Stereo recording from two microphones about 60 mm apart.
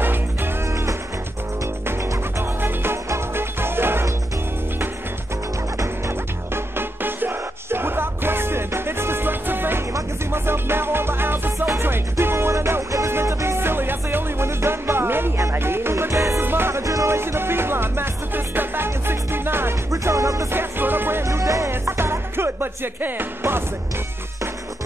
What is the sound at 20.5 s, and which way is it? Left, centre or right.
Music, right.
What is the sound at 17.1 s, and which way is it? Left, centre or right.
Music, right.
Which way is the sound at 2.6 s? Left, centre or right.
Right.